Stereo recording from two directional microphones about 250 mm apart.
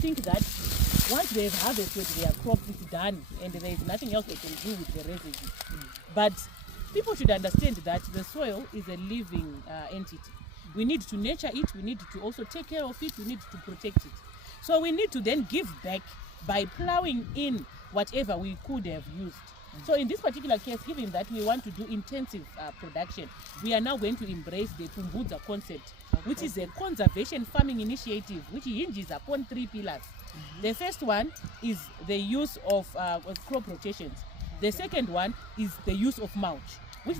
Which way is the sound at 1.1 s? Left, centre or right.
Left.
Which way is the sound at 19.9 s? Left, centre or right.
Centre.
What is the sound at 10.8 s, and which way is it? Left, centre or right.
Speech, centre.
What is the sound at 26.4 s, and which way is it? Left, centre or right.
Speech, centre.